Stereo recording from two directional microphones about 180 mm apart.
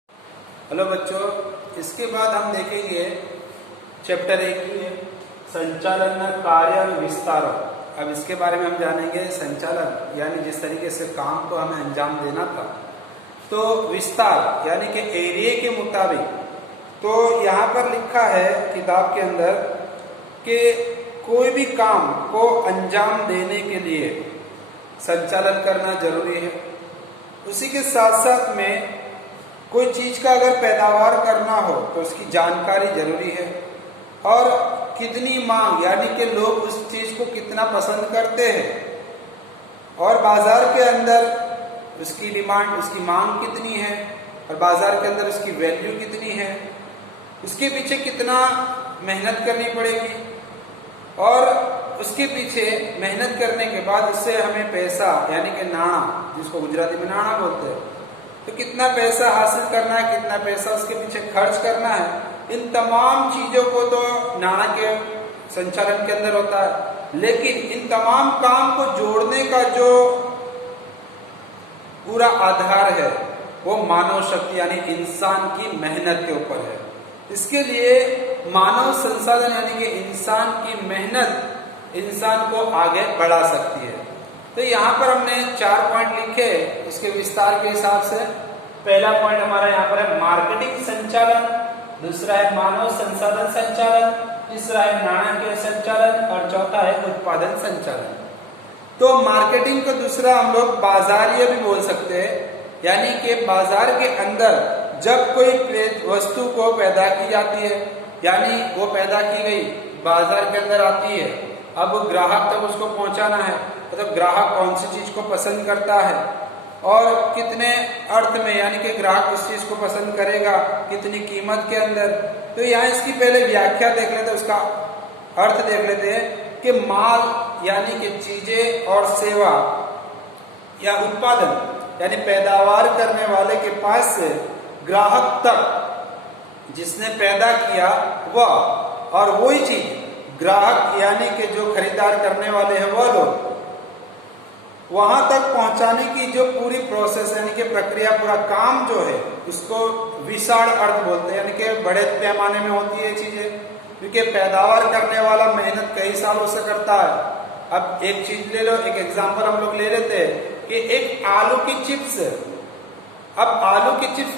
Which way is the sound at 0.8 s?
15° right (ahead or behind).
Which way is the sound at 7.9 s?
10° right (ahead or behind).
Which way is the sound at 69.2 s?
15° right (ahead or behind).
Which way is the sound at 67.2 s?
10° right (ahead or behind).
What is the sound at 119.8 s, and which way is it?
A man's voice, 15° right (ahead or behind).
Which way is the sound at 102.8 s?
15° right (ahead or behind).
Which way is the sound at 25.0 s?
15° right (ahead or behind).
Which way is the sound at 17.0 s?
10° right (ahead or behind).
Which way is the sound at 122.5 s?
15° right (ahead or behind).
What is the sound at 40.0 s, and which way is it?
A man's voice, 15° right (ahead or behind).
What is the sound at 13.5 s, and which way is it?
A man's voice, 15° right (ahead or behind).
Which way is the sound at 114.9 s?
15° right (ahead or behind).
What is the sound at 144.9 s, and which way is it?
A man's voice, 15° right (ahead or behind).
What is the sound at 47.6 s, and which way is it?
A man's voice, 10° right (ahead or behind).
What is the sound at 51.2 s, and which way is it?
A man's voice, 10° right (ahead or behind).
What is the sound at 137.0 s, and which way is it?
A man's voice, 15° right (ahead or behind).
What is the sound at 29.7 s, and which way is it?
A man's voice, 15° right (ahead or behind).